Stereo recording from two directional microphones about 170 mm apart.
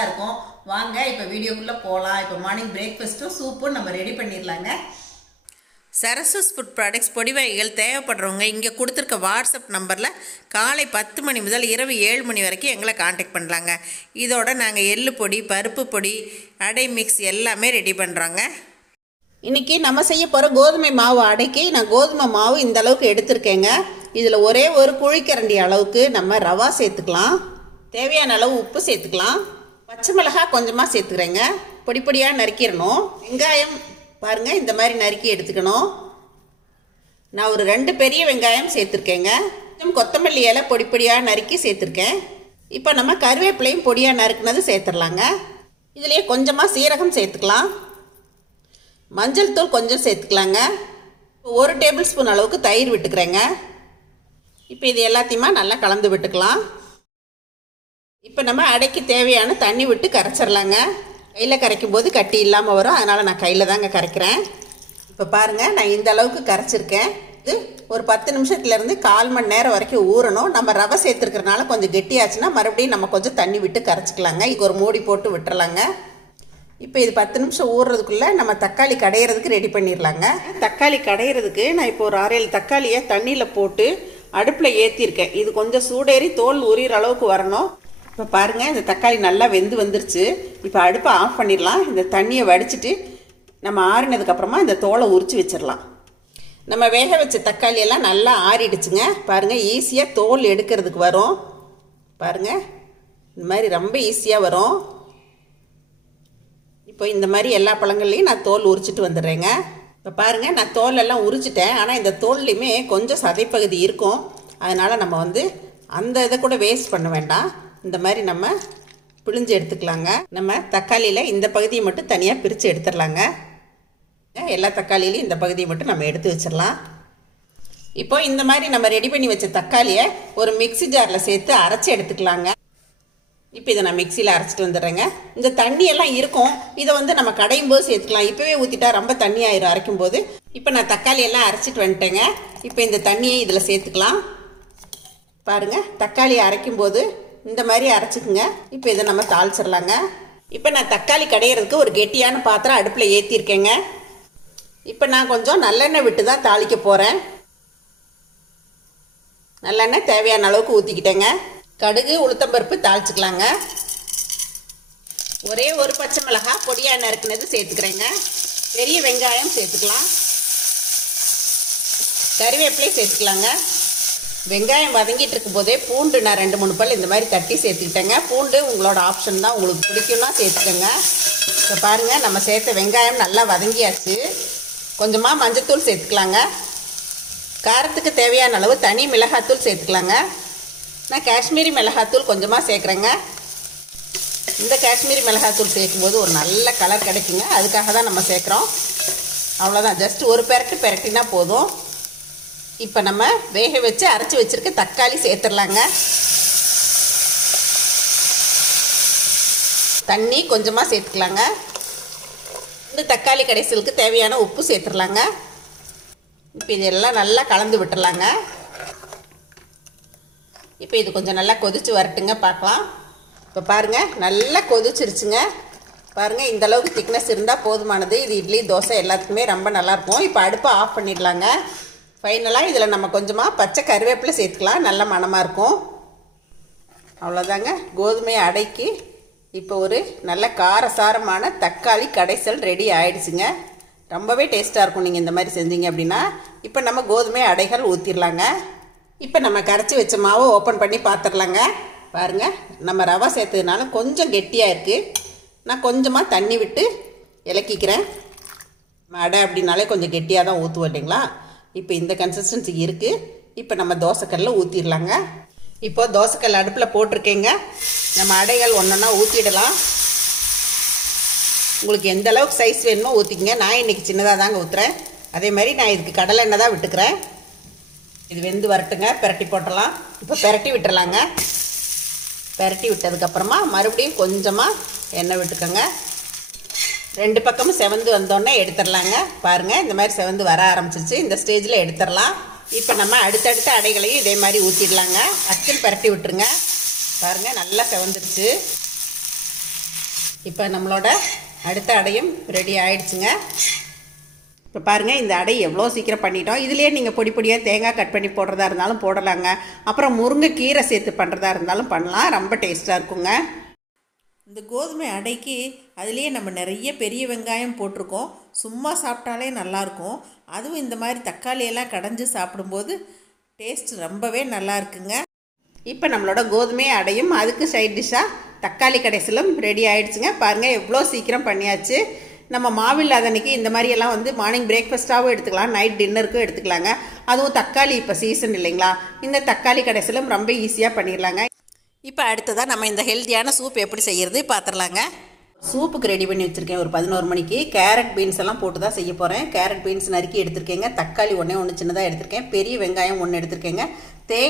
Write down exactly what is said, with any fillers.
இருக்கும். வாங்க இப்போ வீடியோக்குள்ளே போகலாம். இப்போ மார்னிங் பிரேக்ஃபாஸ்ட்டும் சூப்பும் நம்ம ரெடி பண்ணிடலாங்க. சரஸ்வஸ் ஃபுட் ப்ராடக்ட்ஸ் பொடி வகைகள் தேவைப்படுறவங்க இங்கே கொடுத்துருக்க வாட்ஸ்அப் நம்பரில் காலை பத்து மணி முதல் இரவு ஏழு மணி வரைக்கும் எங்களை காண்டாக்ட் பண்ணலாங்க. இதோட நாங்கள் எள்ளு பொடி, பருப்பு பொடி, அடை மிக்ஸ் எல்லாமே ரெடி பண்ணுறோங்க. இன்றைக்கி நம்ம செய்ய போகிற கோதுமை மாவு அடைக்கி நான் கோதுமை மாவு இந்த அளவுக்கு எடுத்திருக்கேங்க. இதில் ஒரே ஒரு குழிக்கரண்டி அளவுக்கு நம்ம ரவா சேர்த்துக்கலாம். தேவையான அளவு உப்பு சேர்த்துக்கலாம். பச்சை மிளகாய் கொஞ்சமாக சேர்த்துக்கிறேங்க. பொடி பொடியாக நறுக்கிடணும். வெங்காயம் பாருங்கள் இந்த மாதிரி நறுக்கி எடுத்துக்கணும். நான் ஒரு ரெண்டு பெரிய வெங்காயம் சேர்த்துருக்கேங்க. கொத்தமல்லி இலை பொடி பொடியாக நறுக்கி சேர்த்துருக்கேன். இப்போ நம்ம கருவேப்பிலையும் பொடியாக நறுக்குனது சேர்த்துடலாங்க. இதுலேயே கொஞ்சமாக சீரகம் சேர்த்துக்கலாம். மஞ்சள் தூள் கொஞ்சம் சேர்த்துக்கலாங்க. ஒரு டேபிள் ஸ்பூன் அளவுக்கு தயிர் விட்டுக்கிறேங்க. இப்போ இது எல்லாத்தையுமா நல்லா கலந்து விட்டுக்கலாம். இப்போ நம்ம அடைக்கு தேவையான தண்ணி விட்டு கரைச்சிடலாங்க. கையில் கரைக்கும் போது கட்டி இல்லாமல் வரும், அதனால் நான் கையில் தாங்க கரைக்கிறேன். இப்போ பாருங்கள் நான் இந்த அளவுக்கு கரைச்சிருக்கேன். இது ஒரு பத்து நிமிஷத்துலேருந்து கால் மணி நேரம் வரைக்கும் ஊறணும். நம்ம ரவை சேர்த்துருக்கிறனால கொஞ்சம் கெட்டியாச்சுன்னா மறுபடியும் நம்ம கொஞ்சம் தண்ணி விட்டு கரைச்சிக்கலாங்க. இதுக்கு ஒரு மூடி போட்டு விட்டுறலாங்க. இப்போ இது பத்து நிமிஷம் ஊறுறதுக்குள்ளே நம்ம தக்காளி கடையிறதுக்கு ரெடி பண்ணிடலாங்க. தக்காளி கடையிறதுக்கு நான் இப்போ ஒரு அரை தக்காளியை தண்ணியில் போட்டு அடுப்பில் ஏற்றிருக்கேன். இது கொஞ்சம் சூடேறி தோல் உரிகிற அளவுக்கு வரணும். இப்போ பாருங்கள் இந்த தக்காளி நல்லா வெந்து வந்துருச்சு. இப்போ அடுப்பை ஆஃப் பண்ணிடலாம். இந்த தண்ணியை வடிச்சிட்டு நம்ம ஆறினதுக்கப்புறமா இந்த தோலை உரித்து வச்சிடலாம். நம்ம வேக வச்ச தக்காளியெல்லாம் நல்லா ஆறிடுச்சுங்க. பாருங்கள் ஈஸியாக தோல் எடுக்கிறதுக்கு வரும். பாருங்கள் இந்த மாதிரி ரொம்ப ஈஸியாக வரும். இப்போ இந்த மாதிரி எல்லா பழங்கள்லையும் நான் தோல் உரிச்சிட்டு வந்துடுறேங்க. இப்போ பாருங்கள் நான் தோலெல்லாம் உரிச்சிட்டேன். ஆனால் இந்த தோல்லையுமே கொஞ்சம் சதைப்பகுதி இருக்கும். அதனால் நம்ம வந்து அந்த இதை கூட வேஸ்ட் பண்ண வேண்டாம். இந்த மாதிரி நம்ம பிழிஞ்சு எடுத்துக்கலாங்க. நம்ம தக்காளியில் இந்த பகுதியை மட்டும் தனியாக பிரித்து எடுத்துடலாங்க. எல்லா தக்காளியிலையும் இந்த பகுதியை மட்டும் நம்ம எடுத்து வச்சிடலாம். இப்போ இந்த மாதிரி நம்ம ரெடி பண்ணி வச்ச தக்காளியை ஒரு மிக்சி ஜாரில் சேர்த்து அரைச்சி எடுத்துக்கலாங்க. இப்போ இதை நான் மிக்சியில் அரைச்சிட்டு வந்துடுறேங்க. இந்த தண்ணியெல்லாம் இருக்கும், இதை வந்து நம்ம கடையும் போது சேர்த்துக்கலாம். இப்போவே ஊற்றிட்டா ரொம்ப தண்ணி ஆயிரும் அரைக்கும் போது. இப்போ நான் தக்காளியெல்லாம் அரைச்சிட்டு வந்துட்டேங்க. இப்போ இந்த தண்ணியை இதில் சேர்த்துக்கலாம். பாருங்கள் தக்காளியை அரைக்கும் போது இந்த மாதிரி அரைச்சிக்குங்க. இப்போ இதை நம்ம தாளிச்சிடலாங்க. இப்போ நான் தக்காளி கடையிறதுக்கு ஒரு கெட்டியான பாத்திரம் அடுப்பில் ஏற்றிருக்கேங்க. இப்போ நான் கொஞ்சம் நல்லெண்ணெய் விட்டு தான் தாளிக்க போகிறேன். நல்லெண்ணெய் தேவையான அளவுக்கு ஊற்றிக்கிட்டேங்க. கடுகு, உளுத்தம்பருப்பு தாளிச்சிக்கலாங்க. ஒரே ஒரு பச்சை மிளகாய் பொடியாக நறுக்குனது சேர்த்துக்கிறேங்க. பெரிய வெங்காயம் சேர்த்துக்கலாம். கறிவேப்பிலை சேர்த்துக்கலாங்க. வெங்காயம் வதங்கிட்டு இருக்கும் போதே பூண்டு நான் ரெண்டு மூணு பல் இந்த மாதிரி தட்டி சேர்த்துக்கிட்டேங்க. பூண்டு உங்களோட ஆப்ஷன் தான், உங்களுக்கு பிடிக்கும்னா சேர்த்துக்கோங்க. இப்போ பாருங்கள் நம்ம சேர்த்த வெங்காயம் நல்லா வதங்கியாச்சு. கொஞ்சமாக மஞ்சத்தூள் சேர்த்துக்கலாங்க. காரத்துக்கு தேவையான அளவு தனி மிளகாத்தூள் சேர்த்துக்கலாங்க. நான் காஷ்மீரி மிளகாத்தூள் கொஞ்சமாக சேர்க்குறேங்க. இந்த காஷ்மீரி மிளகாத்தூள் சேர்க்கும்போது ஒரு நல்ல கலர் கிடைக்குங்க. அதுக்காக தான் நம்ம சேர்க்குறோம். அவ்வளோதான், ஜஸ்ட் ஒரு பெரட்டு பெரட்டினா போதும். இப்போ நம்ம வேக வச்சு அரைச்சி வச்சுருக்க தக்காளி சேர்த்துடலாங்க. தண்ணி கொஞ்சமாக சேர்த்துக்கலாங்க. இந்த தக்காளி கடைசலுக்கு தேவையான உப்பு சேர்த்துடலாங்க. இப்போ இதெல்லாம் நல்லா கலந்து விட்டுடலாங்க. இப்போ இது கொஞ்சம் நல்லா கொதித்து வரட்டுங்க, பார்க்கலாம். இப்போ பாருங்கள், நல்லா கொதிச்சிருச்சுங்க. பாருங்கள், இந்த அளவுக்கு திக்னஸ் இருந்தால் போதுமானது. இது இட்லி தோசை எல்லாத்துக்குமே ரொம்ப நல்லாயிருக்கும். இப்போ அடுப்பை ஆஃப் பண்ணிடலாங்க. ஃபைனலாக இதில் நம்ம கொஞ்சமாக பச்சை கருவேப்பிலை சேர்த்துக்கலாம், நல்ல மணமாக இருக்கும். அவ்வளோதாங்க, கோதுமையை அடைக்கி இப்போ ஒரு நல்ல காரசாரமான தக்காளி கடைசல் ரெடி ஆகிடுச்சுங்க. ரொம்பவே டேஸ்ட்டாக இருக்கும் நீங்கள் இந்த மாதிரி செஞ்சீங்க அப்படின்னா. இப்போ நம்ம கோதுமை அடைகள் ஊற்றிடலாங்க. இப்போ நம்ம கரைச்சி வச்ச மாவை ஓப்பன் பண்ணி பார்த்துடலாங்க. பாருங்கள், நம்ம ரவை சேர்த்ததுனால கொஞ்சம் கெட்டியாக இருக்குது. நான் கொஞ்சமாக தண்ணி விட்டு இலக்கிக்கிறேன். அடை அப்படின்னாலே கொஞ்சம் கெட்டியாக தான் ஊற்றுவோம் இல்லைங்களா. இப்போ இந்த கன்சிஸ்டன்சி இருக்குது. இப்போ நம்ம தோசைக்கல்லில் ஊற்றிடலாங்க. இப்போ தோசைக்கல் அடுப்பில் போட்டிருக்கேங்க. நம்ம அடைகள் ஒன்றொன்னா ஊற்றிடலாம். உங்களுக்கு எந்த அளவுக்கு சைஸ் வேணுமோ ஊற்றிக்கங்க. நான் இன்றைக்கி சின்னதாக தாங்க ஊற்றுறேன். அதே மாதிரி நான் இதுக்கு கடலை எண்ணெய் தான் விட்டுக்கிறேன். இது வெந்து வரட்டுங்க, பெரட்டி போட்டலாம். இப்போ பெரட்டி விட்டுறலாங்க. பெரட்டி விட்டதுக்கப்புறமா மறுபடியும் கொஞ்சமாக எண்ணெய் விட்டுக்கோங்க. ரெண்டு பக்கமும் செவந்து வந்தோடனே எடுத்துடலாங்க. பாருங்கள், இந்த மாதிரி செவந்து வர ஆரம்பிச்சிச்சு. இந்த ஸ்டேஜில் எடுத்துடலாம். இப்போ நம்ம அடுத்தடுத்த அடைகளையும் இதே மாதிரி ஊற்றிடலாங்க. அச்சுன்னு பெரட்டி விட்டுருங்க. பாருங்கள், நல்லா செவந்துருச்சு. இப்போ நம்மளோட அடுத்த அடையும் ரெடி ஆகிடுச்சுங்க. இப்போ பாருங்கள், இந்த அடை எவ்வளோ சீக்கிரம் பண்ணிட்டோம். இதுலேயே நீங்கள் பொடி பொடியாக தேங்காய் கட் பண்ணி போடுறதா இருந்தாலும் போடலாங்க. அப்புறம் முருங்கைக்கீரை சேர்த்து பண்ணுறதா இருந்தாலும் பண்ணலாம். ரொம்ப டேஸ்ட்டாக இருக்குங்க. இந்த கோதுமை அடைக்கு அதுலேயே நம்ம நிறைய பெரிய வெங்காயம் போட்டிருக்கோம். சும்மா சாப்பிட்டாலே நல்லாயிருக்கும். அதுவும் இந்த மாதிரி தக்காளியெல்லாம் கடைஞ்சி சாப்பிடும்போது டேஸ்ட் ரொம்பவே நல்லா இருக்குங்க. இப்போ நம்மளோட கோதுமை அடையும் அதுக்கு சைட் டிஷ்ஷாக தக்காளி கடைசலும் ரெடி ஆகிடுச்சுங்க. பாருங்கள், எவ்வளோ சீக்கிரம் பண்ணியாச்சு. நம்ம மாவில்லாத அன்றைக்கி இந்த மாதிரியெல்லாம் வந்து மார்னிங் பிரேக்ஃபாஸ்ட்டாகவும் எடுத்துக்கலாம், நைட் டின்னருக்கும் எடுத்துக்கலாங்க. அதுவும் தக்காளி இப்போ சீசன் இல்லைங்களா. இந்த தக்காளி கடைசலும் ரொம்ப ஈஸியாக பண்ணிடலாங்க. இப்போ அடுத்ததாக நம்ம இந்த ஹெல்த்தியான சூப் எப்படி செய்கிறது பார்த்துடலாங்க. சூப்புக்கு ரெடி பண்ணி வச்சுருக்கேன். ஒரு பதினோரு மணிக்கு கேரட் பீன்ஸ் எல்லாம் போட்டு தான் செய்ய போகிறேன். கேரட் பீன்ஸ் நறுக்கி எடுத்துருக்கேங்க. தக்காளி ஒன்றே ஒன்று சின்னதாக எடுத்திருக்கேன். பெரிய வெங்காயம் ஒன்று எடுத்திருக்கேங்க. தேங்காய்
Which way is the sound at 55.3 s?
35° right (ahead or behind).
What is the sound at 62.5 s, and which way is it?
A woman's voice, 35° right (ahead or behind).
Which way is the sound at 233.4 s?
20° right (ahead or behind).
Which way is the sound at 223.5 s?
20° right (ahead or behind).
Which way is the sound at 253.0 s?
25° right (ahead or behind).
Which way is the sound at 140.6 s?
35° right (ahead or behind).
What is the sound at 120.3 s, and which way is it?
A woman's voice, 40° right (ahead or behind).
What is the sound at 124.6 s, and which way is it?
A woman's voice, 35° right (ahead or behind).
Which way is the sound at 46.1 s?
20° right (ahead or behind).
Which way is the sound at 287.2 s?
35° right (ahead or behind).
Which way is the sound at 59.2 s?
35° right (ahead or behind).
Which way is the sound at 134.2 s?
35° right (ahead or behind).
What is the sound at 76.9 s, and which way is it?
A woman's voice, 25° right (ahead or behind).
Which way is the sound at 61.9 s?
5° right (ahead or behind).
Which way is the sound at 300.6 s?
35° right (ahead or behind).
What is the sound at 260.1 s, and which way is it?
Speech, 35° right (ahead or behind).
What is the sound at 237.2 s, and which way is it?
A woman's voice, 20° right (ahead or behind).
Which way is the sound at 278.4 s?
35° right (ahead or behind).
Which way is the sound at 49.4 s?
20° right (ahead or behind).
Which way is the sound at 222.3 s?
45° right (ahead or behind).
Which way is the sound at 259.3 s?
25° right (ahead or behind).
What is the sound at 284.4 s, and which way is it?
A woman's voice, 30° right (ahead or behind).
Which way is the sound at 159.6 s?
25° right (ahead or behind).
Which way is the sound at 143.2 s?
Centre (ahead or behind).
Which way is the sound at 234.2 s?
30° right (ahead or behind).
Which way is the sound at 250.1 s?
20° right (ahead or behind).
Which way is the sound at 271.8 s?
35° right (ahead or behind).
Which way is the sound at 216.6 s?
40° right (ahead or behind).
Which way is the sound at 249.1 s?
30° right (ahead or behind).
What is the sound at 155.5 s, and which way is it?
A woman's voice, 25° right (ahead or behind).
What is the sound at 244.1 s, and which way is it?
Speech, 15° right (ahead or behind).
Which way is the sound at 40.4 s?
40° right (ahead or behind).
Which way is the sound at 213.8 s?
25° right (ahead or behind).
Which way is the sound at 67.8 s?
20° right (ahead or behind).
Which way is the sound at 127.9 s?
35° right (ahead or behind).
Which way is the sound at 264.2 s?
30° right (ahead or behind).